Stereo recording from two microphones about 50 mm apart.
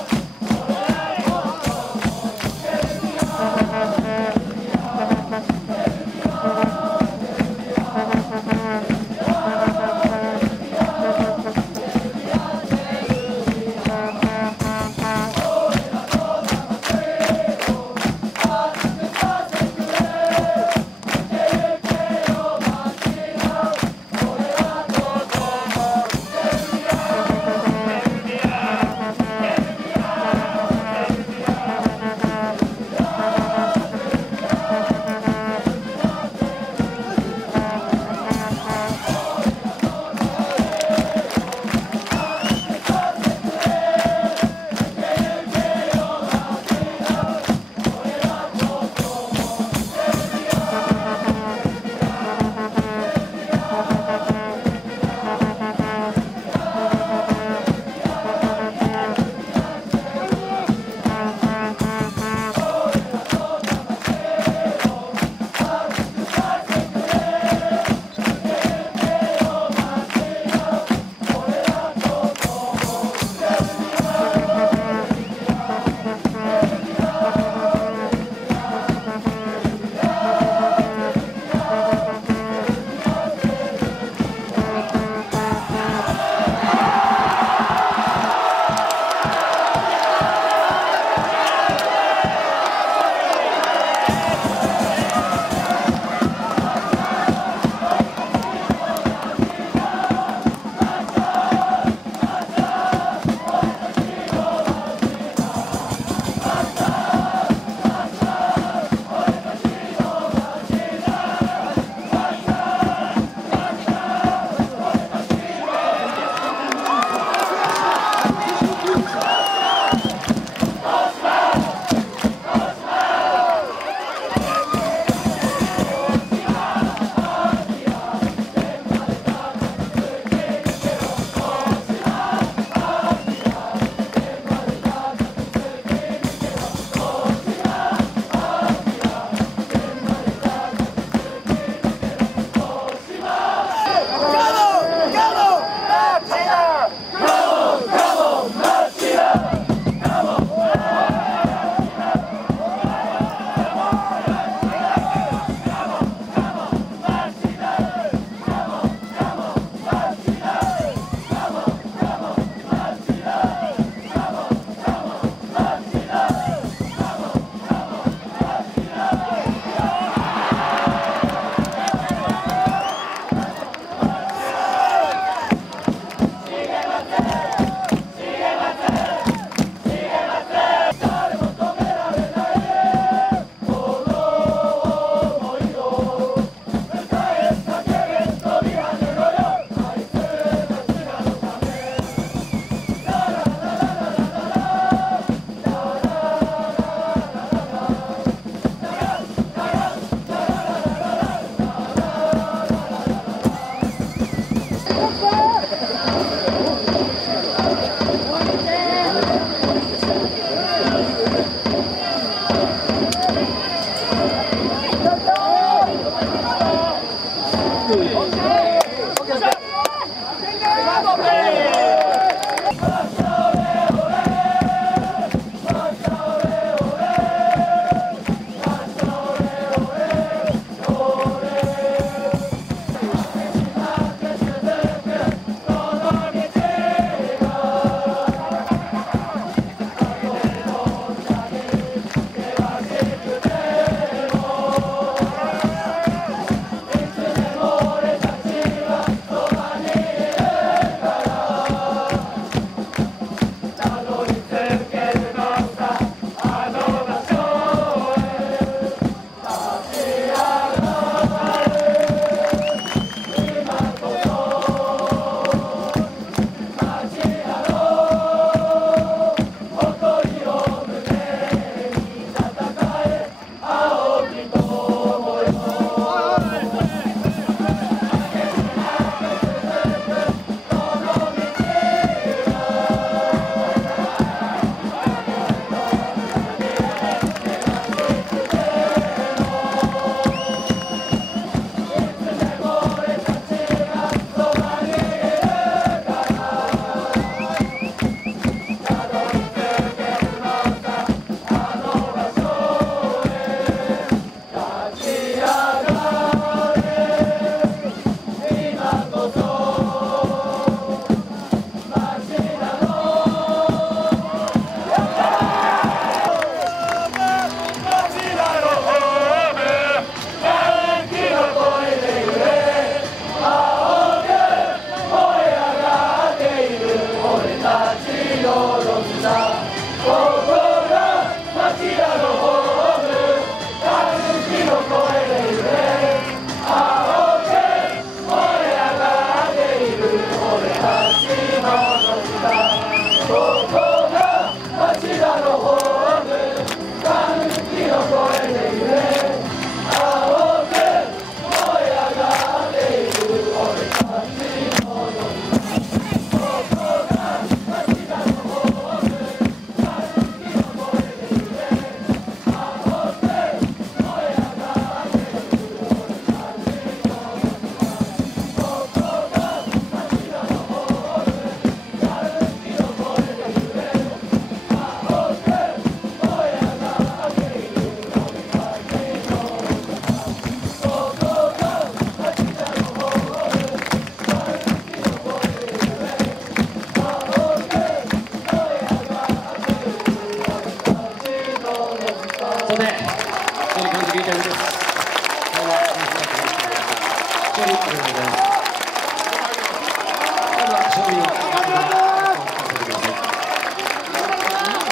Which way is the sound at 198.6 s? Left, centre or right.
Centre.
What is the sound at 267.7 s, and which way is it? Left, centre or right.
Music, centre.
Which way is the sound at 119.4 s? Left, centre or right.
Centre.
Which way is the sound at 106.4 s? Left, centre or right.
Centre.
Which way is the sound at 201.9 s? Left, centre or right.
Centre.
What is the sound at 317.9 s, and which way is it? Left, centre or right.
Crowd, centre.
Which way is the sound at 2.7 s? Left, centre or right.
Centre.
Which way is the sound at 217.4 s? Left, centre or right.
Centre.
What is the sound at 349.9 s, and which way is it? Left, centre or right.
Music, centre.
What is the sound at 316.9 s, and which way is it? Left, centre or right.
Run, centre.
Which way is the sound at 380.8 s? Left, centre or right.
Centre.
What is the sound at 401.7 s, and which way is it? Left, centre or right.
Run, centre.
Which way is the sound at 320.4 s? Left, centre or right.
Centre.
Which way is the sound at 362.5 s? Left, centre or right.
Centre.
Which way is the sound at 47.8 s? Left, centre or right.
Centre.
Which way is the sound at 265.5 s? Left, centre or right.
Centre.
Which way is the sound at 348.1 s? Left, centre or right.
Centre.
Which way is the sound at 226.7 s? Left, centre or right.
Centre.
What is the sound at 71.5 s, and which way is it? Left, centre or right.
Music, centre.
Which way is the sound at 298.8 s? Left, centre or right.
Centre.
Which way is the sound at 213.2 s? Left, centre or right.
Centre.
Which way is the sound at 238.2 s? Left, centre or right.
Centre.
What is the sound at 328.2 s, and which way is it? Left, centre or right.
Choir, centre.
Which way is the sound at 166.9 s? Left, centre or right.
Centre.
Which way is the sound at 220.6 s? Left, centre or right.
Centre.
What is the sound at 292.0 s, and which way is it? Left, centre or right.
Music, centre.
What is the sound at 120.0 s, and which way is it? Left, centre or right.
Crowd, centre.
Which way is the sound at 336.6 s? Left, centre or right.
Centre.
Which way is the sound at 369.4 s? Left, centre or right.
Centre.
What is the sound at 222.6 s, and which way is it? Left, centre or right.
Chant, centre.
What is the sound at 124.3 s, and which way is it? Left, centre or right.
Music, centre.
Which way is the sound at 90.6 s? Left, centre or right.
Centre.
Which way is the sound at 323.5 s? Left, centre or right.
Centre.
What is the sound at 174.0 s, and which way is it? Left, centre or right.
Chop, centre.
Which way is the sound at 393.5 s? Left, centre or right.
Centre.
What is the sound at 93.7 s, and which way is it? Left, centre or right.
Music, centre.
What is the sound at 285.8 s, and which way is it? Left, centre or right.
Music, centre.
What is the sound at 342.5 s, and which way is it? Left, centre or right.
Music, centre.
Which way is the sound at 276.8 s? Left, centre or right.
Centre.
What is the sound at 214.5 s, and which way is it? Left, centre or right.
Run, centre.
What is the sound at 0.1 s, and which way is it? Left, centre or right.
Music, centre.